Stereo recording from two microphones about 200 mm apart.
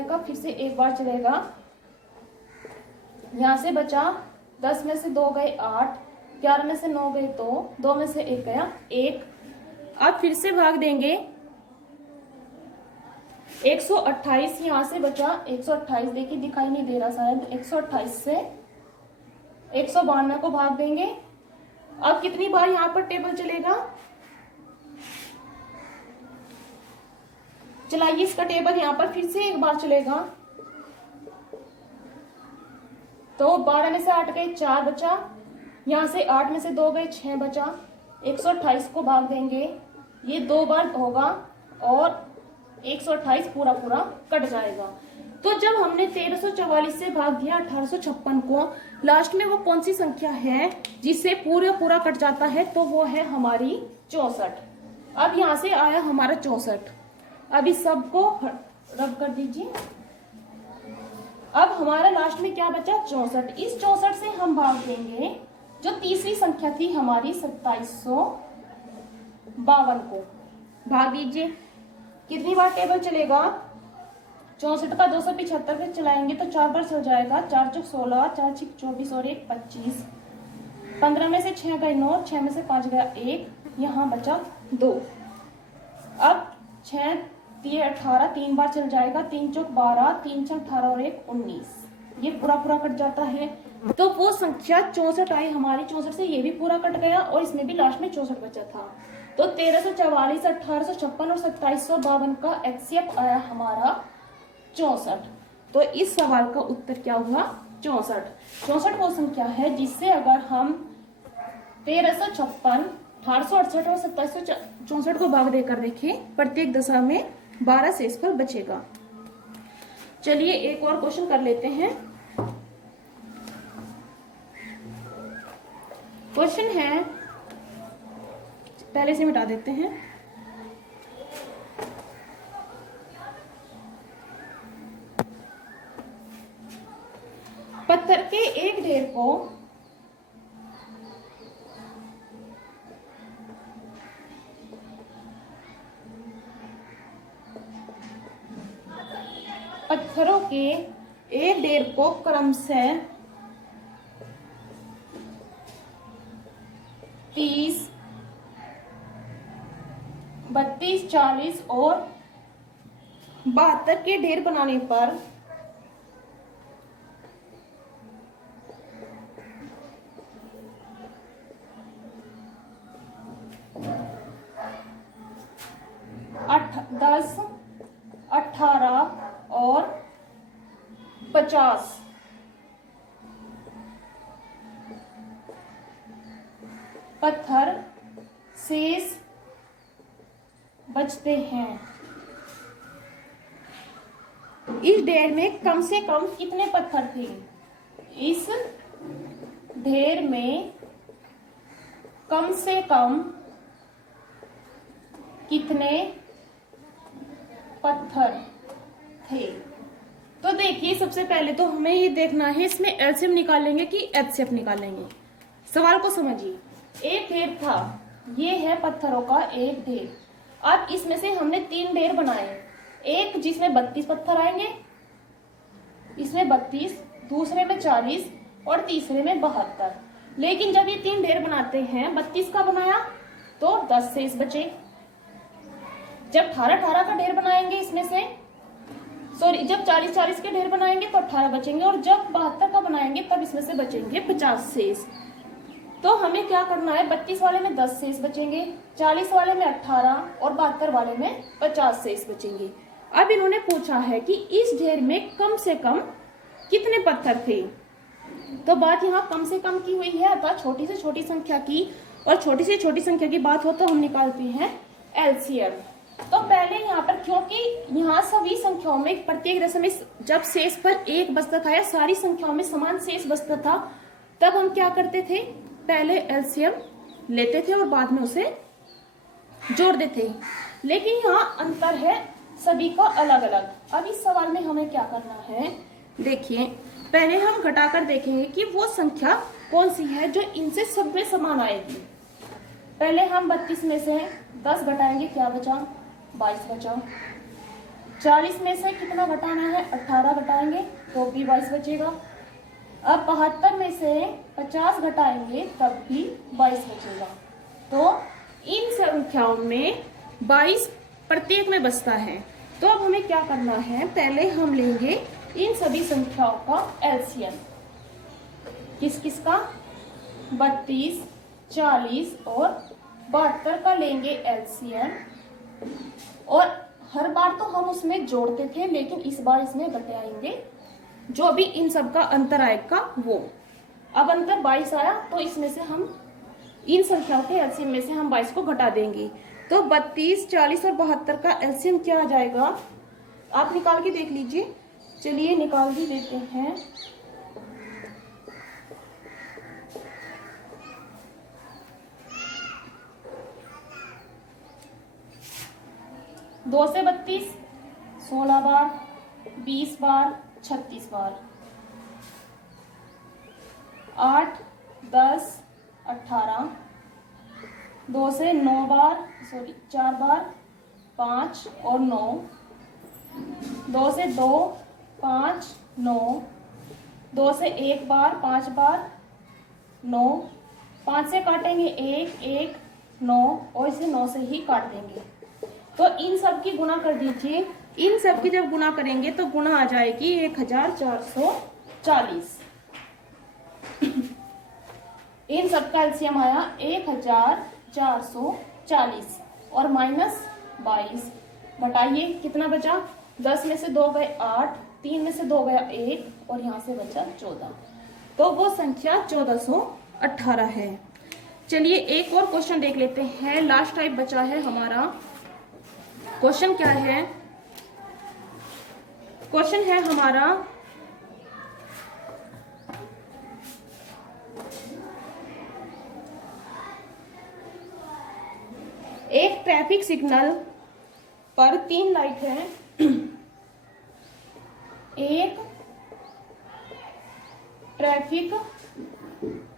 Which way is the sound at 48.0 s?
50° right (ahead or behind).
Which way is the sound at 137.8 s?
45° right (ahead or behind).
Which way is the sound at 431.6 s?
45° right (ahead or behind).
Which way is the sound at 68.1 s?
25° right (ahead or behind).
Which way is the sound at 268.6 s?
25° right (ahead or behind).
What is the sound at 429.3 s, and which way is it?
A woman's voice, 40° right (ahead or behind).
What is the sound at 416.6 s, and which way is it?
A woman's voice, 55° right (ahead or behind).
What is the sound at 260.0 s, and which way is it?
A woman's voice, 25° right (ahead or behind).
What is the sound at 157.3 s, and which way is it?
A woman's voice, 25° right (ahead or behind).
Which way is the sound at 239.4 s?
30° right (ahead or behind).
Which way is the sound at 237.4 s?
25° right (ahead or behind).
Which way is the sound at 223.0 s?
30° right (ahead or behind).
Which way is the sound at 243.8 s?
35° right (ahead or behind).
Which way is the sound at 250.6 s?
20° right (ahead or behind).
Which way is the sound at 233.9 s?
30° right (ahead or behind).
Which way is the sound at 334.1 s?
35° right (ahead or behind).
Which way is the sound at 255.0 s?
40° right (ahead or behind).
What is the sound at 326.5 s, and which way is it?
A woman's voice, 25° right (ahead or behind).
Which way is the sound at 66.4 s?
25° right (ahead or behind).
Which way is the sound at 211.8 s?
50° right (ahead or behind).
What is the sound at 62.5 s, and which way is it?
A woman's voice, 35° right (ahead or behind).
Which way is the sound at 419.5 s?
50° right (ahead or behind).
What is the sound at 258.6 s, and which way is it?
A woman's voice, 40° right (ahead or behind).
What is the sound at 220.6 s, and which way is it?
A woman's voice, 30° right (ahead or behind).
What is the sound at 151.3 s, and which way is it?
A woman's voice, 45° right (ahead or behind).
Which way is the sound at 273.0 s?
30° right (ahead or behind).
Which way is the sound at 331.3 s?
40° right (ahead or behind).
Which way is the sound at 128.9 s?
55° right (ahead or behind).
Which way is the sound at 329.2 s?
25° right (ahead or behind).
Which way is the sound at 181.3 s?
30° right (ahead or behind).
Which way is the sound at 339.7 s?
50° right (ahead or behind).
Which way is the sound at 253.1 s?
40° right (ahead or behind).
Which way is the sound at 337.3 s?
40° right (ahead or behind).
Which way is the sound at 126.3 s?
45° right (ahead or behind).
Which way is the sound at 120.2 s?
55° right (ahead or behind).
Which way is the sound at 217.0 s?
40° right (ahead or behind).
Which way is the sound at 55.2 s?
30° right (ahead or behind).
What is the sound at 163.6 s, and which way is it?
A woman's voice, 50° right (ahead or behind).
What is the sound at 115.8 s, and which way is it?
Speech, 50° right (ahead or behind).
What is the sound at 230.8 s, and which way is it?
A woman's voice, 30° right (ahead or behind).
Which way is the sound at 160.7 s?
25° right (ahead or behind).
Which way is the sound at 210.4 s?
35° right (ahead or behind).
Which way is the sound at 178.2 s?
25° right (ahead or behind).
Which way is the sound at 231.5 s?
35° right (ahead or behind).